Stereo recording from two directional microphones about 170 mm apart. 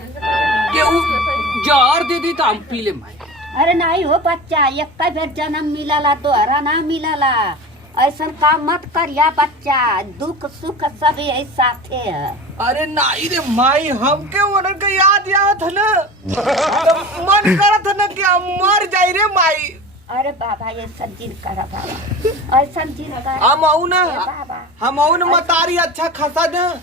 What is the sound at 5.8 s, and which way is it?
A woman's voice, 30° right (ahead or behind).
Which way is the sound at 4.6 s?
75° right (ahead or behind).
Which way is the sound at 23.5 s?
10° right (ahead or behind).